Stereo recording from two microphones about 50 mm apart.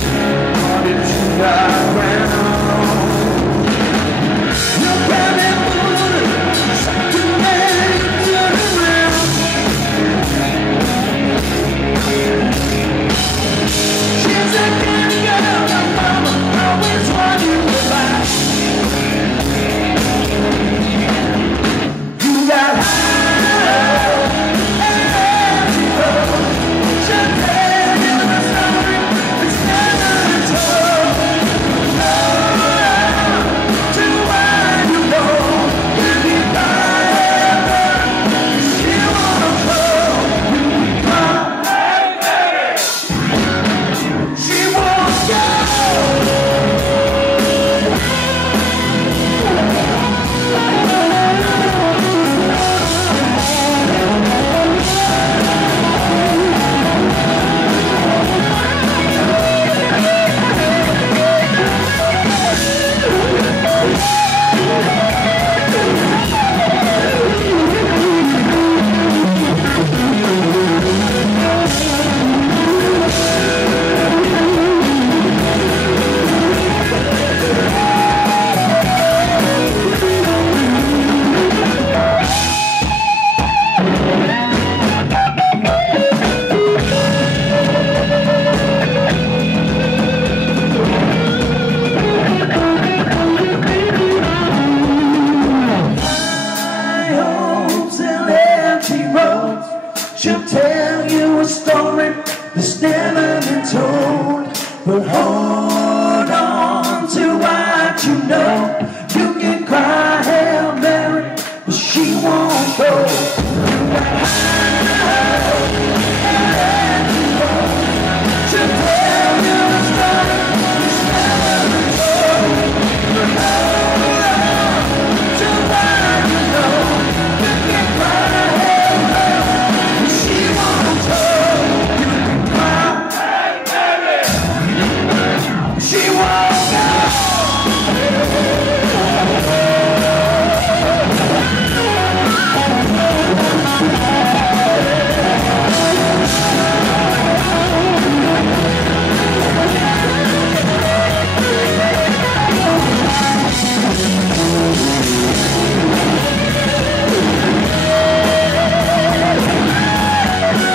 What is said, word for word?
She'll tell you a story that's never been told. But hold on to what you know. You can cry Hail Mary, but she won't go.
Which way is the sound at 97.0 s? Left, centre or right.
Left.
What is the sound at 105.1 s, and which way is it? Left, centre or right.
Music, centre.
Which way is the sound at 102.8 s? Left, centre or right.
Centre.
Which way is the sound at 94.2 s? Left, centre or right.
Left.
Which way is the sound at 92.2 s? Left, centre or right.
Left.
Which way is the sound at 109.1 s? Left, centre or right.
Left.